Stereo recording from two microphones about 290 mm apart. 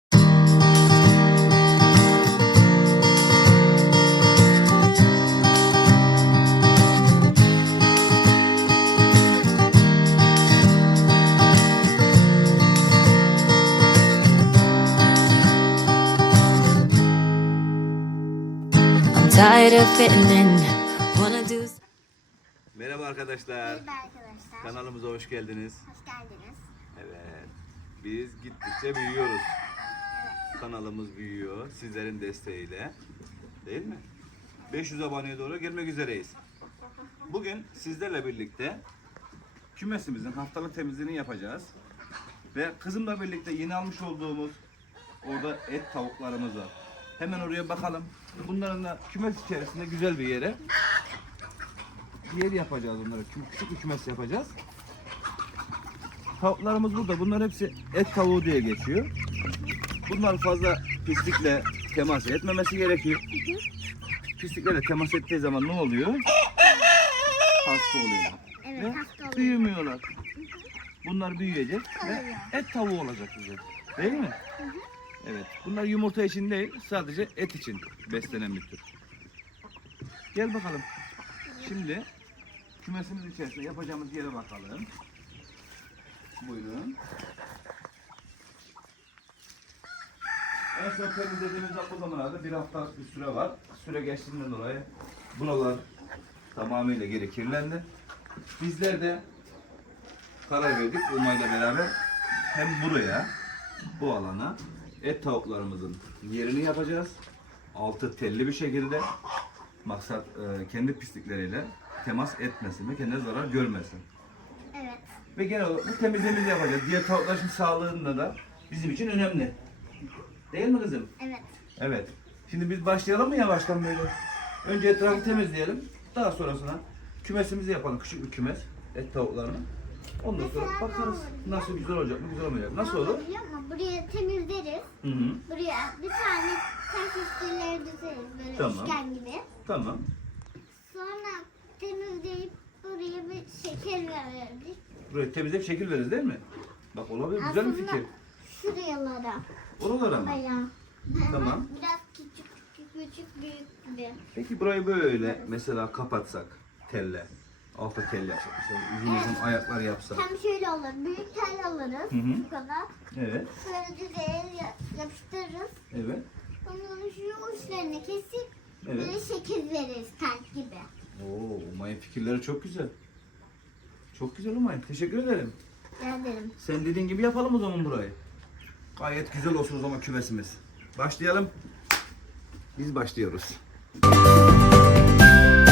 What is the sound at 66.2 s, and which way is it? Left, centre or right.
Chicken, right.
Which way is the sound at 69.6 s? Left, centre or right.
Centre.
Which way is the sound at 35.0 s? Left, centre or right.
Centre.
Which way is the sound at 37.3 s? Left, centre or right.
Centre.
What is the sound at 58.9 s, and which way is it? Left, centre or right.
Speech, centre.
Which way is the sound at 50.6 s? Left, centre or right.
Right.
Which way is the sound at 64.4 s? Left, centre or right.
Centre.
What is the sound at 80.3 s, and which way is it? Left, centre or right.
Speech, centre.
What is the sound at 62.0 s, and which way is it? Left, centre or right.
Speech, centre.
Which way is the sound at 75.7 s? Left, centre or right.
Centre.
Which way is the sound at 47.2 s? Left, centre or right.
Centre.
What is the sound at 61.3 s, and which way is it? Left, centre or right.
Chicken, centre.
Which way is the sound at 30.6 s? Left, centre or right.
Centre.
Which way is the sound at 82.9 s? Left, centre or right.
Centre.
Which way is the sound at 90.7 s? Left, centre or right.
Centre.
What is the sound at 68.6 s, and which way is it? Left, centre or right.
Speech, centre.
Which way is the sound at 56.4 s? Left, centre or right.
Centre.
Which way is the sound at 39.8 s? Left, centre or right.
Centre.